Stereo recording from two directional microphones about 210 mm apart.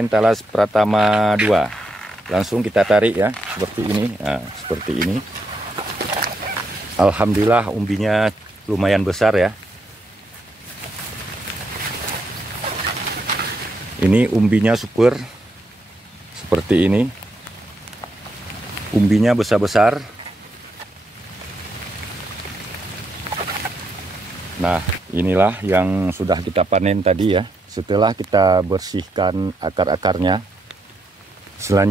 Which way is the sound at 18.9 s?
Centre (ahead or behind).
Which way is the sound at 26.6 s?
30° right (ahead or behind).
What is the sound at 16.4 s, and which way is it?
Speech, 5° right (ahead or behind).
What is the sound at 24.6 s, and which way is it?
Speech, 5° right (ahead or behind).